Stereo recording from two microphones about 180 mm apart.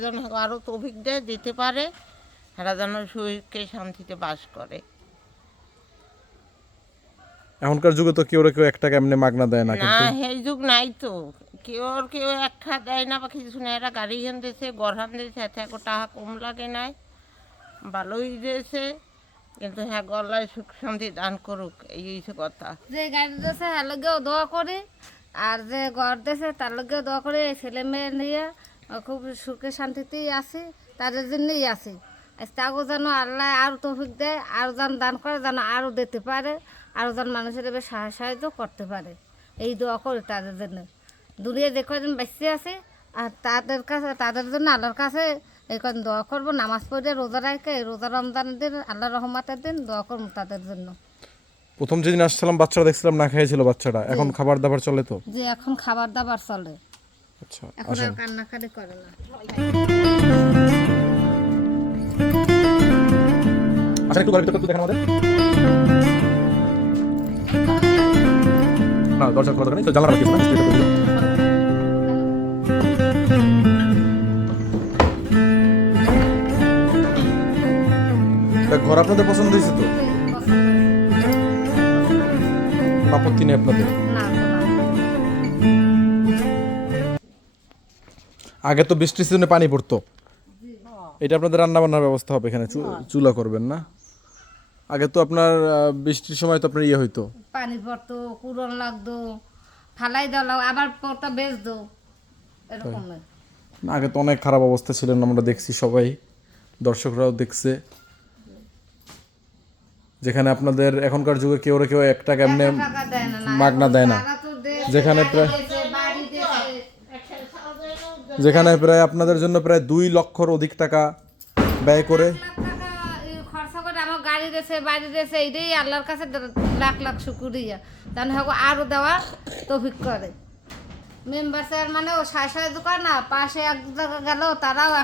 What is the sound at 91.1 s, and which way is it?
A man's voice, 5° left (ahead or behind).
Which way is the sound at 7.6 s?
15° left (ahead or behind).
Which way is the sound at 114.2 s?
55° right (ahead or behind).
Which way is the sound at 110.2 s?
15° left (ahead or behind).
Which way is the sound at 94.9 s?
15° left (ahead or behind).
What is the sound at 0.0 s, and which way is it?
Speech, 35° left (ahead or behind).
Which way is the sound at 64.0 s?
20° left (ahead or behind).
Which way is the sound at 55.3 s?
30° left (ahead or behind).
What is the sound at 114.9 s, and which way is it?
Speech, 35° left (ahead or behind).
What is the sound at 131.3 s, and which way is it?
A woman's voice, 25° left (ahead or behind).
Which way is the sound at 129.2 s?
15° right (ahead or behind).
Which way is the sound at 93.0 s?
30° left (ahead or behind).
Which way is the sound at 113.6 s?
25° left (ahead or behind).